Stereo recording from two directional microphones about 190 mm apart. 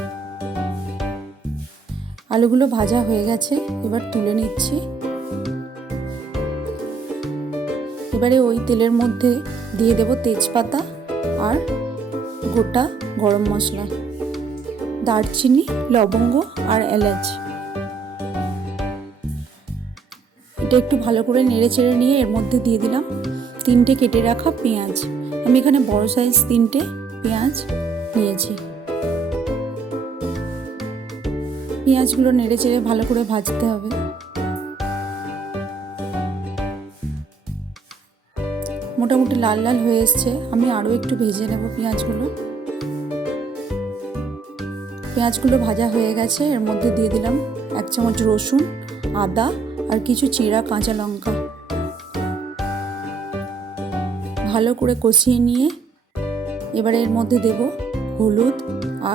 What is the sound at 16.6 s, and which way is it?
Speech, 30° right (ahead or behind).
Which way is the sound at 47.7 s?
25° right (ahead or behind).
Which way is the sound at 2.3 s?
25° right (ahead or behind).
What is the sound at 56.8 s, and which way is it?
Speech, 30° right (ahead or behind).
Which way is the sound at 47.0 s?
Centre (ahead or behind).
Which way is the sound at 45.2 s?
25° right (ahead or behind).